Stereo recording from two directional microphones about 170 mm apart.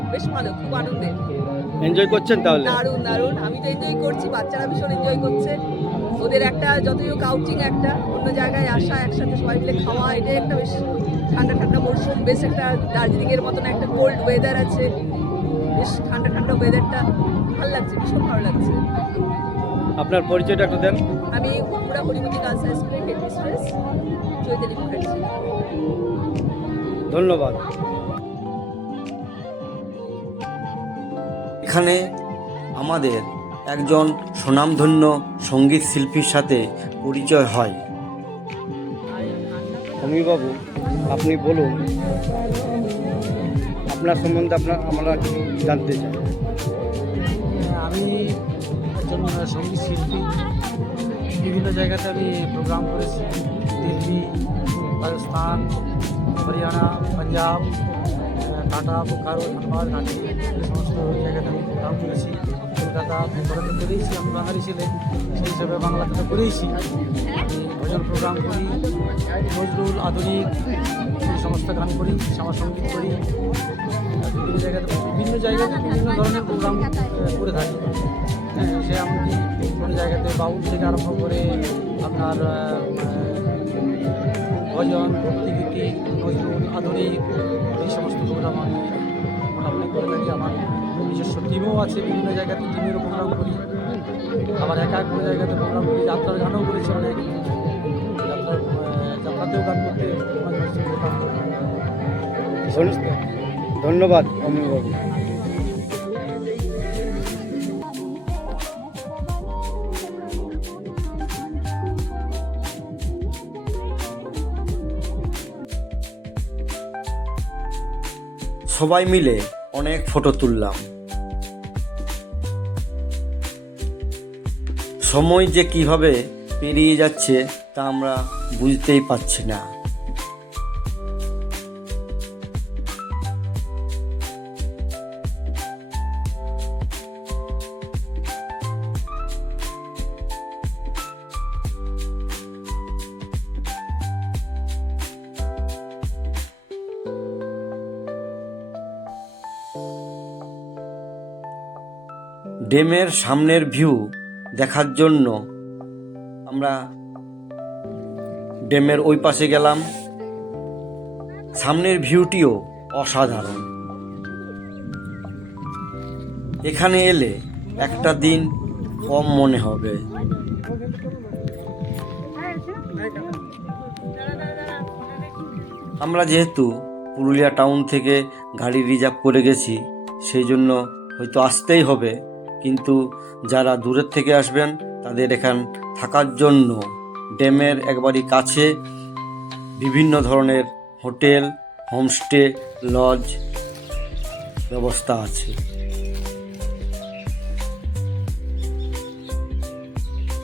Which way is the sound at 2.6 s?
20° right (ahead or behind).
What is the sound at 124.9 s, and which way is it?
Speech, 10° right (ahead or behind).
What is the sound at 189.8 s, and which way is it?
Speech, 10° right (ahead or behind).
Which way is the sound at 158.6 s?
10° right (ahead or behind).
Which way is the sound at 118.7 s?
10° right (ahead or behind).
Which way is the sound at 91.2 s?
15° right (ahead or behind).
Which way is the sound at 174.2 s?
65° left (ahead or behind).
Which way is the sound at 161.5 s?
15° right (ahead or behind).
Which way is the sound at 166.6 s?
15° right (ahead or behind).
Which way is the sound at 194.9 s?
15° right (ahead or behind).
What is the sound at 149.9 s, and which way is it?
Music, 15° right (ahead or behind).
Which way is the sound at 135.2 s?
Centre (ahead or behind).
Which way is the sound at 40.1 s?
15° right (ahead or behind).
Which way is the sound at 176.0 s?
15° right (ahead or behind).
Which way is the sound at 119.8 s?
10° right (ahead or behind).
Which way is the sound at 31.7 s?
20° right (ahead or behind).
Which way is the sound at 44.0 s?
15° right (ahead or behind).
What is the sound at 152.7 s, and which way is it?
Speech, 15° right (ahead or behind).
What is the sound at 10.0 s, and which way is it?
Speech, 20° right (ahead or behind).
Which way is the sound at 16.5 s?
20° right (ahead or behind).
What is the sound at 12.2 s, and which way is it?
Speech, 20° right (ahead or behind).